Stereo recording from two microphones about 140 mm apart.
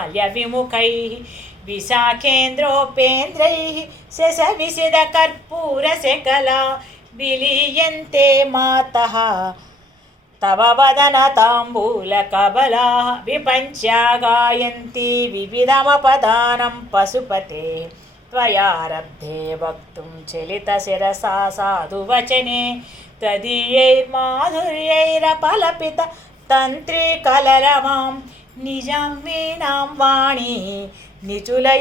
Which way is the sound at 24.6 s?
10° right (ahead or behind).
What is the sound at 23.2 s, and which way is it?
Speech, 10° right (ahead or behind).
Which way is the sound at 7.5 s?
20° right (ahead or behind).